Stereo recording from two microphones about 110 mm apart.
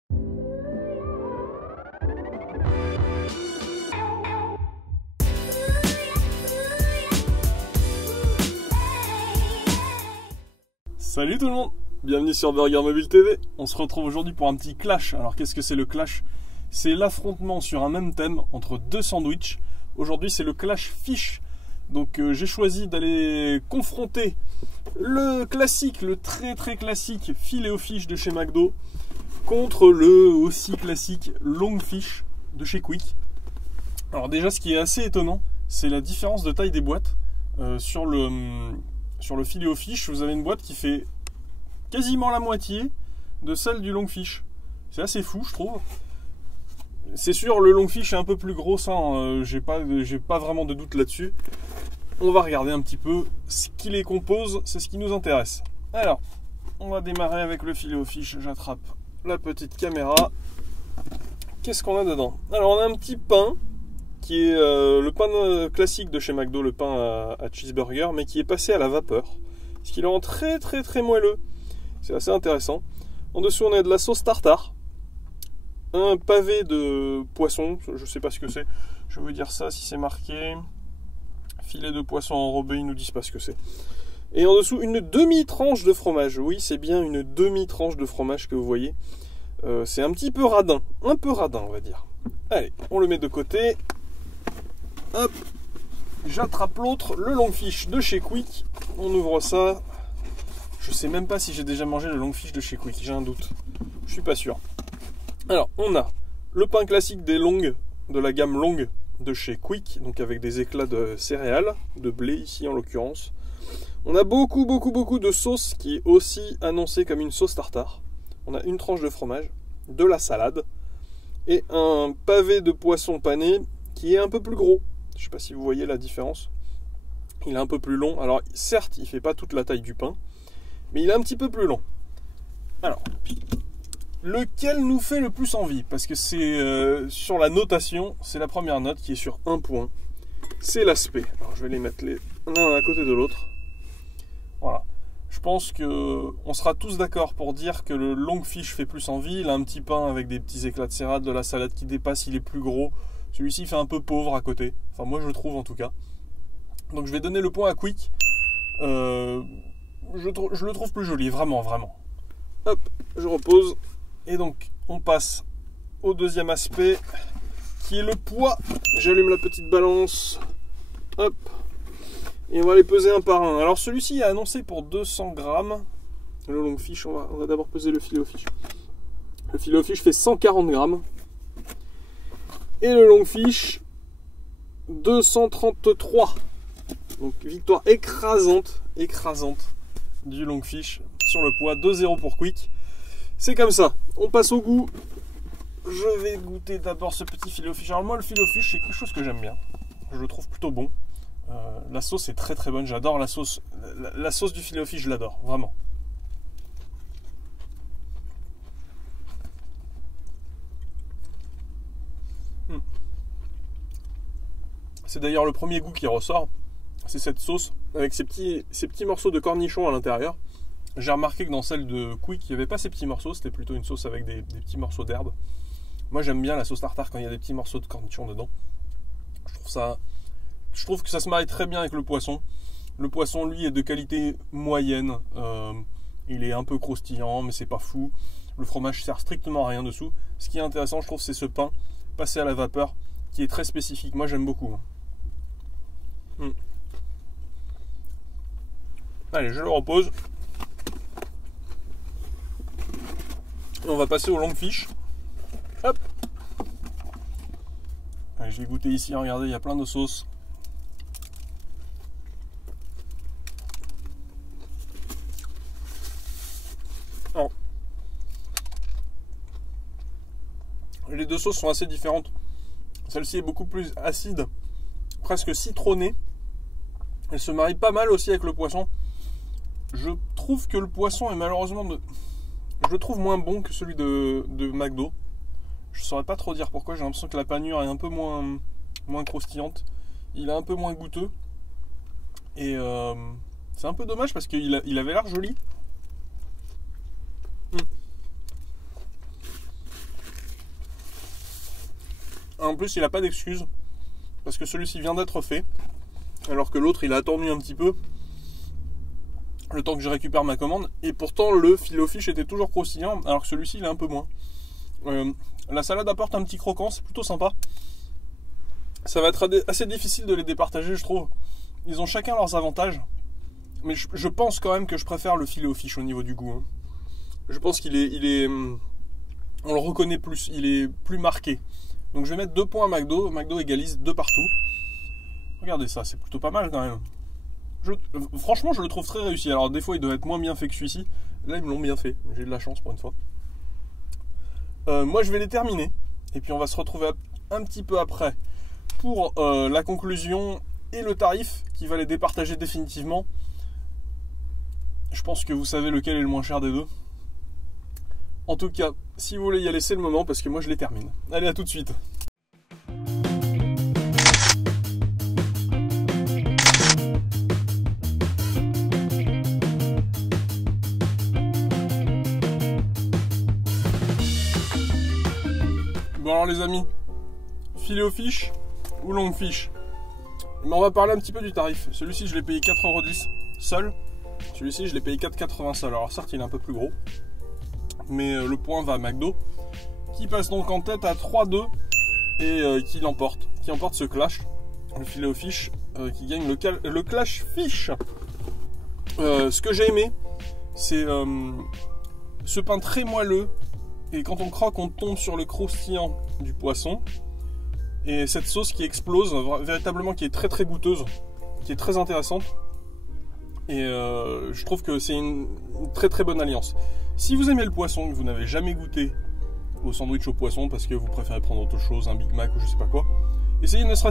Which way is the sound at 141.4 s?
10° right (ahead or behind).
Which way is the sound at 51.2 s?
20° right (ahead or behind).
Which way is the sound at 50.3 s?
Centre (ahead or behind).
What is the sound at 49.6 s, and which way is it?
Speech, 20° right (ahead or behind).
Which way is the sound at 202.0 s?
Centre (ahead or behind).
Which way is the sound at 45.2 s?
Centre (ahead or behind).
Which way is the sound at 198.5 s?
25° right (ahead or behind).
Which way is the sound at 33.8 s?
Centre (ahead or behind).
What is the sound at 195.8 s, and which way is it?
Speech, centre (ahead or behind).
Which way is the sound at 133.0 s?
5° right (ahead or behind).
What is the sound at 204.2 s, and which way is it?
Speech, centre (ahead or behind).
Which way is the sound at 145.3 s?
Centre (ahead or behind).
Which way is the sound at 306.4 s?
5° right (ahead or behind).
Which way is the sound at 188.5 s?
Centre (ahead or behind).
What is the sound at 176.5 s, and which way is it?
Speech, 15° right (ahead or behind).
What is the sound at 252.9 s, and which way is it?
Vehicle, 10° right (ahead or behind).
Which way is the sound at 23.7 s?
Centre (ahead or behind).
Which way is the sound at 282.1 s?
Centre (ahead or behind).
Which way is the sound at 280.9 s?
Centre (ahead or behind).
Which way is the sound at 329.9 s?
Centre (ahead or behind).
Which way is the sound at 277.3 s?
Centre (ahead or behind).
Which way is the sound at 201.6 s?
20° right (ahead or behind).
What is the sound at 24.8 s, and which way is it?
Speech, 15° right (ahead or behind).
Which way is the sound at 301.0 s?
Centre (ahead or behind).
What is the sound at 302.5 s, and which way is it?
Speech, centre (ahead or behind).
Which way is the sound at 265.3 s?
Centre (ahead or behind).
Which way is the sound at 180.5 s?
45° right (ahead or behind).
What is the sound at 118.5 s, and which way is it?
Speech, centre (ahead or behind).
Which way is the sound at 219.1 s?
Centre (ahead or behind).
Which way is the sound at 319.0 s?
Centre (ahead or behind).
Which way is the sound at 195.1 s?
20° right (ahead or behind).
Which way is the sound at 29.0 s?
15° right (ahead or behind).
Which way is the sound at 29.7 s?
5° right (ahead or behind).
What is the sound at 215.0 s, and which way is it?
Speech, centre (ahead or behind).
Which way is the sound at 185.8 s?
Centre (ahead or behind).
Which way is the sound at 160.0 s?
Centre (ahead or behind).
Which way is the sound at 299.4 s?
15° right (ahead or behind).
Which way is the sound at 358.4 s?
Centre (ahead or behind).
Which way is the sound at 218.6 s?
30° right (ahead or behind).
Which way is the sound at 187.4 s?
5° right (ahead or behind).